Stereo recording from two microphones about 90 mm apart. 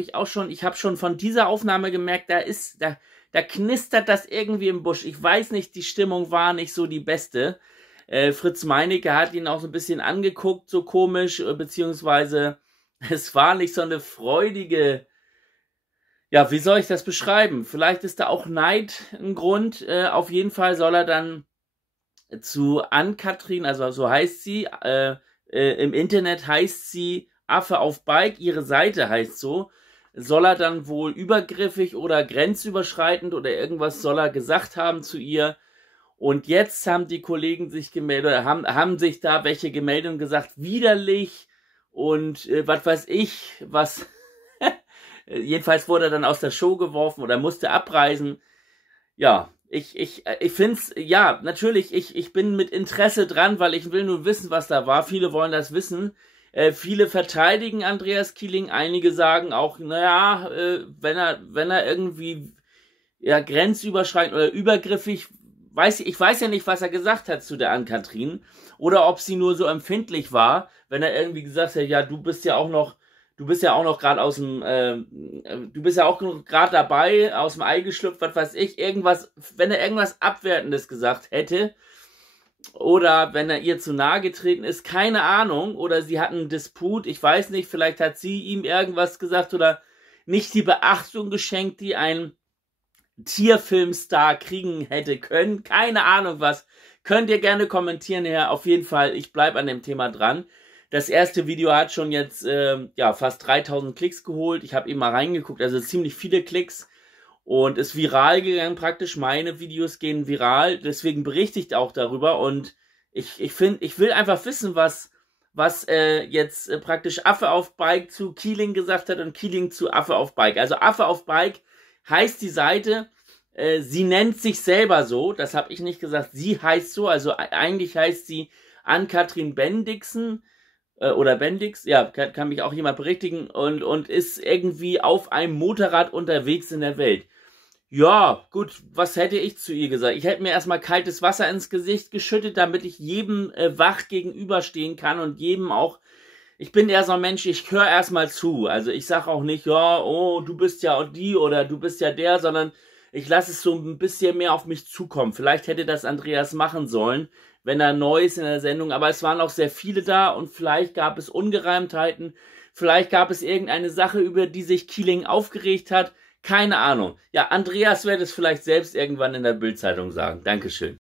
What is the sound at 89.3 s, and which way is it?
Speech, 20° right (ahead or behind).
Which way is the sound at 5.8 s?
5° right (ahead or behind).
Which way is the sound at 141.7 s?
20° right (ahead or behind).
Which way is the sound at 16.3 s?
5° right (ahead or behind).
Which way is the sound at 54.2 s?
20° right (ahead or behind).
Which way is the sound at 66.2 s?
10° right (ahead or behind).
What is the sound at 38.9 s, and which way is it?
Speech, 20° right (ahead or behind).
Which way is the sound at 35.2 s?
15° right (ahead or behind).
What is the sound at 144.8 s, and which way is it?
Speech, 15° right (ahead or behind).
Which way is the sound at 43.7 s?
20° right (ahead or behind).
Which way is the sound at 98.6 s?
20° right (ahead or behind).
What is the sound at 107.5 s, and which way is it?
Speech, 20° right (ahead or behind).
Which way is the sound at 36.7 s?
Centre (ahead or behind).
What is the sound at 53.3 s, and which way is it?
Speech, 5° right (ahead or behind).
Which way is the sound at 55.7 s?
20° right (ahead or behind).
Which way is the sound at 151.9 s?
5° right (ahead or behind).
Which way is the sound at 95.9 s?
10° right (ahead or behind).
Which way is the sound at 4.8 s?
25° right (ahead or behind).